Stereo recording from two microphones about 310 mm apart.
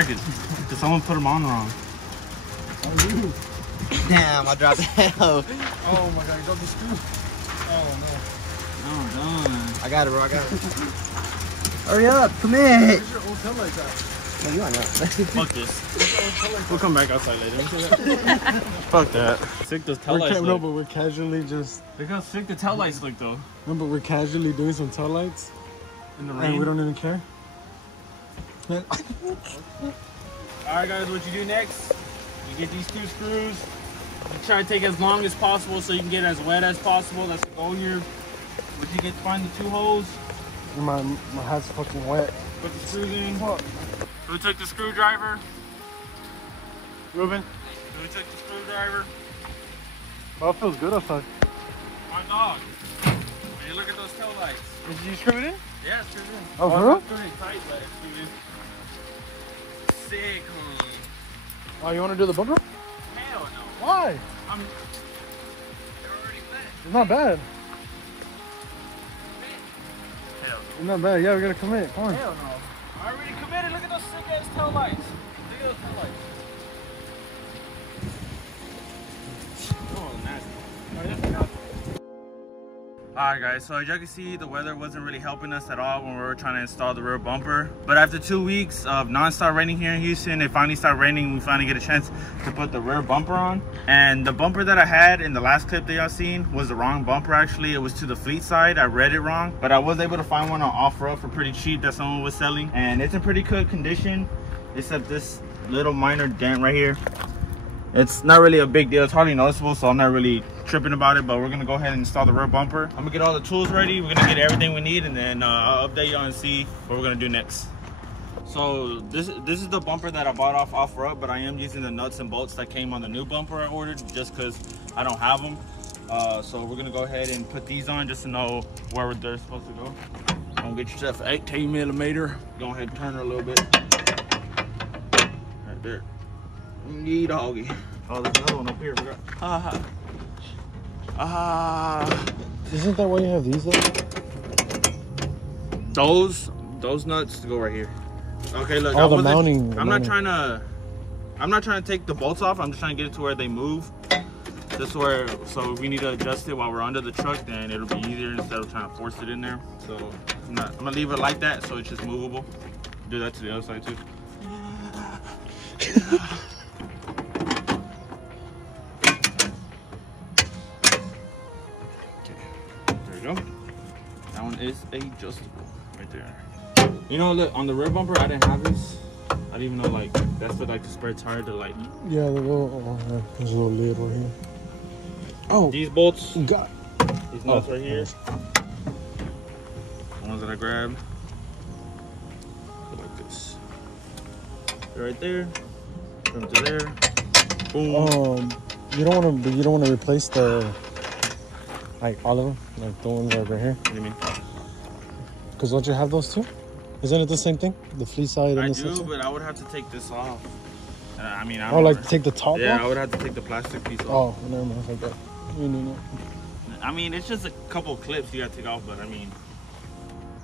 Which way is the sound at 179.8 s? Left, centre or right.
Centre.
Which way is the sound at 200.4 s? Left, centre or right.
Centre.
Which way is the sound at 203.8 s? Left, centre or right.
Centre.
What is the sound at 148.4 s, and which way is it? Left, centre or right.
Mechanisms, centre.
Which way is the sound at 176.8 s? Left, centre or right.
Centre.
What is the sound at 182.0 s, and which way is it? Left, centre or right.
Speech, centre.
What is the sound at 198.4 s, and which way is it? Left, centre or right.
Music, centre.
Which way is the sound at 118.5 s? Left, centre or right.
Centre.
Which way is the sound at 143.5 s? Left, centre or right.
Centre.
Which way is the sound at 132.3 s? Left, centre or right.
Centre.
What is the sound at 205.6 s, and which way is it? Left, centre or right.
Speech, centre.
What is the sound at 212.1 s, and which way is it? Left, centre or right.
Speech, centre.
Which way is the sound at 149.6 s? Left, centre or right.
Centre.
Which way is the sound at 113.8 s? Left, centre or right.
Centre.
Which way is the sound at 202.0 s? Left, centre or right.
Centre.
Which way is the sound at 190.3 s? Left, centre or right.
Centre.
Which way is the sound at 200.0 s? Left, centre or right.
Centre.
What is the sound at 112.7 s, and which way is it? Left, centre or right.
Speech, centre.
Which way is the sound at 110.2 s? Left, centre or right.
Centre.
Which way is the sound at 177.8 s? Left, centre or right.
Centre.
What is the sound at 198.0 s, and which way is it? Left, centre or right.
Speech, centre.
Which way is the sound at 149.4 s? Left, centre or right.
Centre.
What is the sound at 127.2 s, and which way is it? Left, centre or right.
Speech, centre.